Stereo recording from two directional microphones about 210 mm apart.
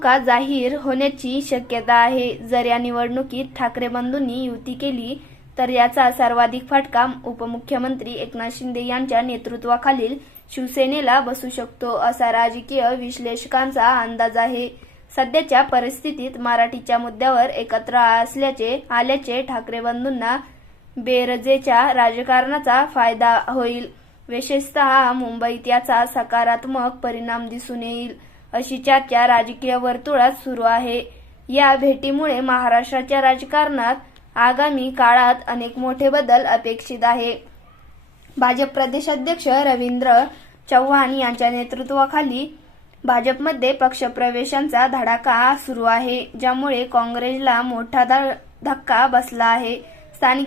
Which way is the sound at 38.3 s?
15° left (ahead or behind).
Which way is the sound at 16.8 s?
10° left (ahead or behind).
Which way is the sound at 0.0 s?
5° left (ahead or behind).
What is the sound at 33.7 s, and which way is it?
Speech, 10° left (ahead or behind).